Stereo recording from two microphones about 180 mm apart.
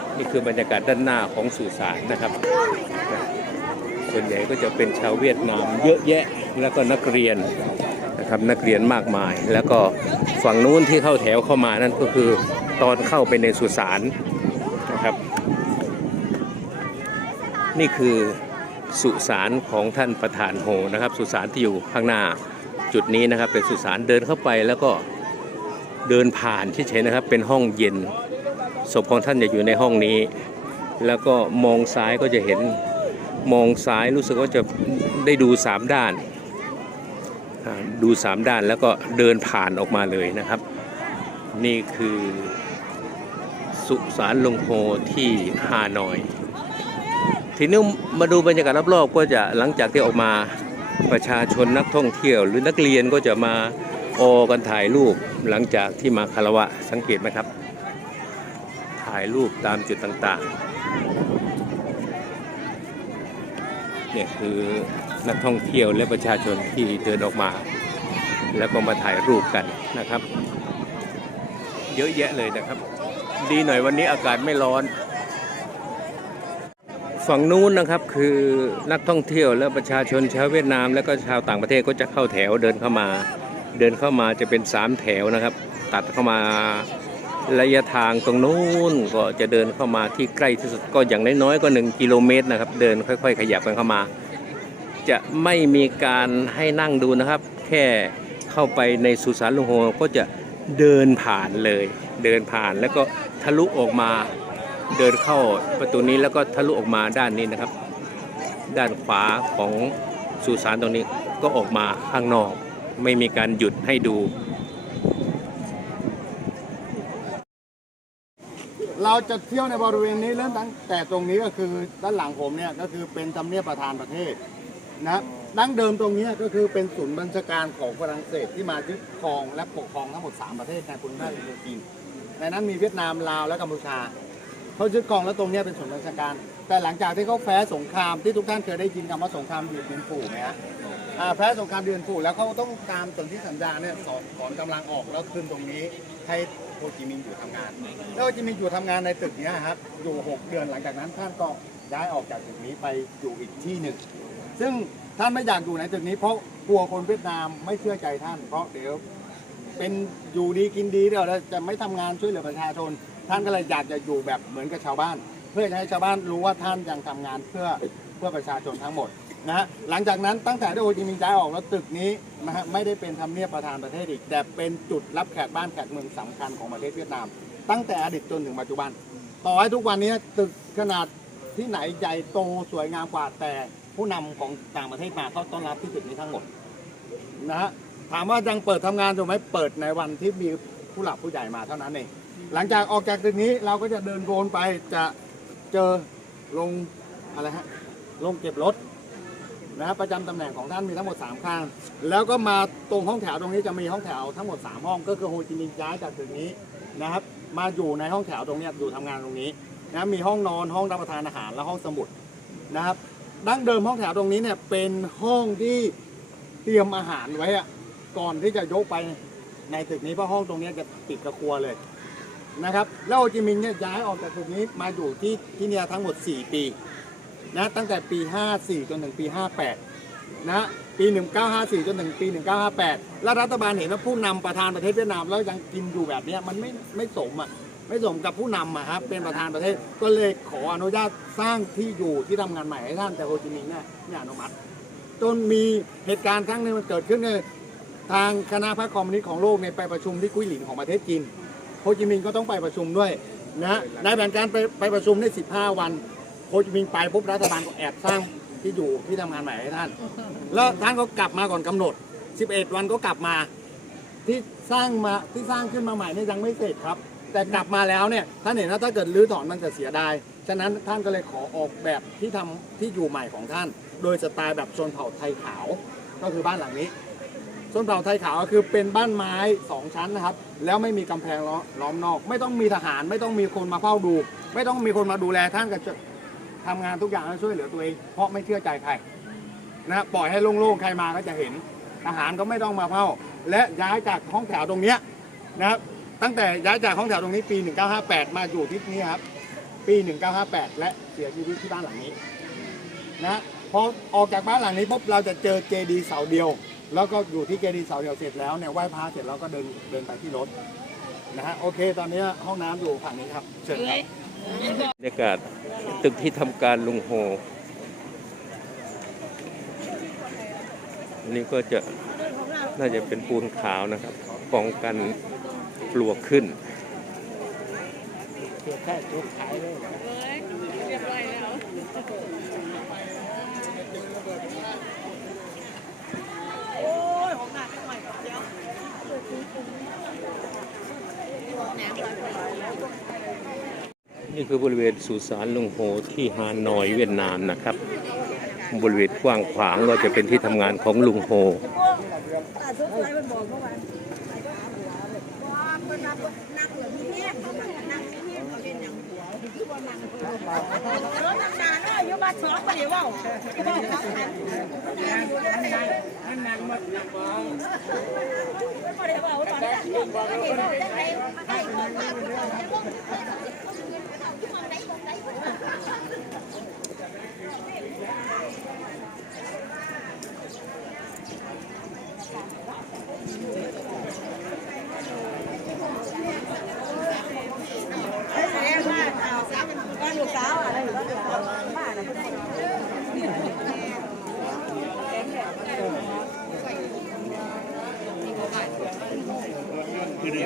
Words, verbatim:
นี่คือบรรยากาศด้านหน้าของสุสานนะครับส่วนใหญ่ก็จะเป็นชาวเวียดนามเยอะแยะแล้วก็นักเรียนนะครับนักเรียนมากมายแล้วก็ฝั่งนู้นที่เข้าแถวเข้ามานั่นก็คือตอนเข้าไปในสุสานนะครับนี่คือสุสานของท่านประธานโฮนะครับสุสานที่อยู่ข้างหน้าจุดนี้นะครับเป็นสุสานเดินเข้าไปแล้วก็เดินผ่านเฉยๆนะครับเป็นห้องเย็นศพของท่านจะอยู่ในห้องนี้แล้วก็มองซ้ายก็จะเห็นมองซ้ายรู้สึกว่าจะได้ดูสามด้านดูสามด้านแล้วก็เดินผ่านออกมาเลยนะครับนี่คือสุสานหลวงโฮที่ฮานอยทีนี้มาดูบรรยากาศรอบๆก็จะหลังจากที่ออกมาประชาชนนักท่องเที่ยวหรือนักเรียนก็จะมาออกันถ่ายรูปหลังจากที่มาคารวะสังเกตไหมครับถ่ายรูปตามจุดต่างๆเนี่ยคือนักท่องเที่ยวและประชาชนที่เดินออกมาแล้วก็มาถ่ายรูปกันนะครับเยอะแยะเลยนะครับดีหน่อยวันนี้อากาศไม่ร้อนฝั่งนู้นนะครับคือนักท่องเที่ยวและประชาชนชาวเวียดนามและก็ชาวต่างประเทศก็จะเข้าแถวเดินเข้ามาเดินเข้ามาจะเป็นสามแถวนะครับตัดเข้ามาระยะทางตรงนู้นก็จะเดินเข้ามาที่ใกล้ที่สุดก็อย่างน้อยๆก็หนึ่งกิโลเมตรนะครับเดินค่อยๆขยับกันเข้ามาจะไม่มีการให้นั่งดูนะครับแค่เข้าไปในสุสานหลวงโฮก็จะเดินผ่านเลยเดินผ่านแล้วก็ทะลุออกมาเดินเข้าประตูนี้แล้วก็ทะลุออกมาด้านนี้นะครับด้านขวาของสุสานตรงนี้ก็ออกมาข้างนอกไม่มีการหยุดให้ดูเราจะเที่ยวในบริเวณนี้เริ่มตั้งแต่ตรงนี้ก็คือด้านหลังผมเนี่ยก็คือเป็นทำเนียบประธานประเทศนะดั้งเดิมตรงนี้ก็คือเป็นศูนย์บัญชาการของฝรั่งเศสที่มายึดครองและปกครองทั้งหมดสามประเทศในภูมิภาคอินโดจีนในนั้นมีเวียดนามลาวและกัมพูชาเขายึดครองแล้วตรงนี้เป็นศูนย์บัญชาการแต่หลังจากที่เขาแพ้สงครามที่ทุกท่านเคยได้ยินคำว่าสงครามเดือดเดือนปู่ไหมฮะแพ้สงครามเดือนปู่แล้วเขาต้องตามสนธิสัญญาเนี่ยสอนถอนกำลังออกแล้วคืนตรงนี้ให้โฮจิมินห์อยู่ทำงานแล้วโฮจิมินห์อยู่ทำงานในตึกนี้ครับอยู่หกเดือนหลังจากนั้นท่านก็ย้ายออกจากตึกนี้ไปอยู่อีกที่หนึ่งซึ่งท่านไม่อยากอยู่ในตึกนี้เพราะกลัวคนเวียดนามไม่เชื่อใจท่านเพราะเดี๋ยวเป็นอยู่ดีกินดีเดี๋ยวจะไม่ทำงานช่วยเหลือประชาชนท่านก็เลยอยากจะอยู่แบบเหมือนกับชาวบ้านเพื่อให้ชาวบ้านรู้ว่าท่านยังทำงานเพื่อเพื่อประชาชนทั้งหมดนะฮะหลังจากนั้นตั้งแต่ที่โฮจิมินห์ย้ายออกแล้วตึกนี้นะฮะไม่ได้เป็นทำเนียบประธานประเทศอีกแต่เป็นจุดรับแขกบ้านแขกเมืองสำคัญของประเทศเวียดนามตั้งแต่อดีตจนถึงปัจจุบันต่อให้ทุกวันนี้ตึกขนาดที่ไหนใหญ่โตสวยงามกว่าแต่ผู้นำของต่างประเทศมาเขาต้อนรับที่ตึกนี้ทั้งหมดนะฮะถามว่ายังเปิดทำงานอยู่ไหมเปิดในวันที่มีผู้หลักผู้ใหญ่มาเท่านั้นเองหลังจากออกจากตึกนี้เราก็จะเดินวนไปจะเจอลงอะไรฮะลงเก็บรถนะประจำตำแหน่งของท่านมีทั้งหมดสามข้างแล้วก็มาตรงห้องแถวตรงนี้จะมีห้องแถวทั้งหมดสามห้องก็คือโฮจิมินห์ย้ายจากตึกนี้นะครับมาอยู่ในห้องแถวตรงนี้อยู่ทำงานตรงนี้นะมีห้องนอนห้องรับประทานอาหารและห้องสมุด นะครับดั้งเดิมห้องแถวตรงนี้เนี่ยเป็นห้องที่เตรียมอาหารไว้อะก่อนที่จะยกไปในตึกนี้เพราะห้องตรงนี้จะติดกับครัวเลยนะครับแล้วโฮจิมินห์เนี่ยย้ายออกจากตึกนี้มาอยู่ที่ที่เนี่ยทั้งหมดสี่ปีนะตั้งแต่ปีห้าสี่จนถึงปีห้าแปดนะปีหนึ่งเก้าห้าสี่จนถึงปีหนึ่งเก้าห้าแปดแล้วรัฐบาลเห็นว่าผู้นำประธานประเทศเวียดนามแล้วยังกินอยู่แบบนี้มันไม่ไม่สมอ่ะไม่สมกับผู้นำอ่ะครับเป็นประธานประเทศก็เลยขออนุญาตสร้างที่อยู่ที่ทำงานใหม่ให้ท่านแต่โฮจิมินห์เนี่ยไม่อนุมัติจนมีเหตุการณ์ครั้งนึงมันเกิดขึ้นเลยทางคณะพรรคคอมมิวนิสต์ของโลกเนี่ยไปประชุมที่กุ้ยหลินของประเทศจีนโฮจิมินห์ก็ต้องไปประชุมด้วยนะในแผนการไปไปประชุมได้สิบห้าวันโฮจิมินห์ไปปุ๊บรัฐบาลก็แอบสร้างที่อยู่ที่ทำงานใหม่ให้ท่านแล้วท่านก็กลับมาก่อนกำหนดสิบเอ็ดวันก็กลับมาที่สร้างมาที่สร้างขึ้นมาใหม่นี่ยังไม่เสร็จครับแต่กลับมาแล้วเนี่ยท่านเห็นว่าถ้าเกิดรื้อถอนมันจะเสียดายฉะนั้นท่านก็เลยขอออกแบบที่ทำที่อยู่ใหม่ของท่านโดยสไตล์แบบชนเผ่าไทยขาวก็คือบ้านหลังนี้ชนเผ่าไทยขาวก็คือเป็นบ้านไม้สองชั้นนะครับแล้วไม่มีกำแพงล้อมนอกไม่ต้องมีทหารไม่ต้องมีคนมาเฝ้าดูไม่ต้องมีคนมาดูแลท่านก็จะทำงานทุกอย่างช่วยเหลือตัวเองเพราะไม่เชื่อใจใครนะปล่อยให้โล่งๆใครมาก็จะเห็นทหารก็ไม่ต้องมาเฝ้าและย้ายจากห้องแถวตรงนี้นะครับตั้งแต่ย้ายจากห้องแถวตรงนี้ปีหนึ่งเก้าห้าแปดมาอยู่ที่นี่ครับปีหนึ่งเก้าห้าแปดและเสียชีวิตที่บ้านหลังนี้นะพอออกจากบ้านหลังนี้ปุ๊บเราจะเจอเจดีย์เสาเดียวแล้วก็อยู่ที่เจดีย์เสาเดียวเสร็จแล้วเนี่ยไหว้พระเสร็จแล้วก็เดินเดินไปที่รถนะฮะโอเคตอนนี้ห้องน้ำอยู่ฝั่งนี้ครับเชิญครับบรรยากาศตึกที่ทำการลุงโฮอันนี้ก็จะน่าจะเป็นปูนขาวนะครับป้องกันปลวกขึ้นแค่ทุกขายเลยเรียบร้อยแล้วโอ้ยของหนักใหม่กับเดียวนี่คือบริเวณสุสานลุงโฮที่ฮานอยเวียดนามนะครับบริเวณกว้างขวางก็จะเป็นที่ทำงานของลุงโฮคือ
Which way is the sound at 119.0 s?
5° right (ahead or behind).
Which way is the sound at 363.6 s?
65° left (ahead or behind).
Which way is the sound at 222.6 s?
10° left (ahead or behind).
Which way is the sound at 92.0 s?
5° left (ahead or behind).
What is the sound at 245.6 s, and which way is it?
Speech, 35° left (ahead or behind).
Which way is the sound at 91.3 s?
10° right (ahead or behind).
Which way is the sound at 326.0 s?
10° left (ahead or behind).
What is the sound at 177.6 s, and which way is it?
Speech, 10° left (ahead or behind).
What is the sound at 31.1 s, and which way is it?
Speech, 10° right (ahead or behind).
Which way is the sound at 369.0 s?
65° left (ahead or behind).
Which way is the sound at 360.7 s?
60° left (ahead or behind).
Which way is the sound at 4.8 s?
25° left (ahead or behind).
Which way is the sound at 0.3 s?
25° left (ahead or behind).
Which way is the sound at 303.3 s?
15° left (ahead or behind).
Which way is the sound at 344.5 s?
10° left (ahead or behind).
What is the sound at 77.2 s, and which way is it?
Speech, 10° left (ahead or behind).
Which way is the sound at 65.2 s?
35° left (ahead or behind).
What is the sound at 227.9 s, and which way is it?
Speech, 35° left (ahead or behind).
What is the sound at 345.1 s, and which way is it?
Speech, 25° left (ahead or behind).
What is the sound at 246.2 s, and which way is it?
Speech, 5° left (ahead or behind).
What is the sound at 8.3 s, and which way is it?
Speech, 15° left (ahead or behind).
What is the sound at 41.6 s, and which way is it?
Speech, 5° left (ahead or behind).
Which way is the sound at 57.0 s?
15° left (ahead or behind).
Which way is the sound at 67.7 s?
70° left (ahead or behind).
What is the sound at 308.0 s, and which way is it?
Speech, 20° left (ahead or behind).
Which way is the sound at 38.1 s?
5° left (ahead or behind).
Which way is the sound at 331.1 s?
60° left (ahead or behind).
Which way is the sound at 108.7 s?
5° left (ahead or behind).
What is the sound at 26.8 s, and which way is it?
Speech, 5° left (ahead or behind).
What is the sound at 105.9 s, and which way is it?
Speech, 5° left (ahead or behind).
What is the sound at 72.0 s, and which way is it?
Speech, 10° left (ahead or behind).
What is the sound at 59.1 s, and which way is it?
Speech, 15° left (ahead or behind).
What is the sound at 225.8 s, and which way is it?
A man's voice, 5° left (ahead or behind).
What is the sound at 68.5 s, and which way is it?
Speech, 15° left (ahead or behind).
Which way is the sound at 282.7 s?
10° left (ahead or behind).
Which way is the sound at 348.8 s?
15° left (ahead or behind).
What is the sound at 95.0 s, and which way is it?
Speech, 10° left (ahead or behind).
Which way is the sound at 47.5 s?
5° left (ahead or behind).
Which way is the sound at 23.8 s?
5° left (ahead or behind).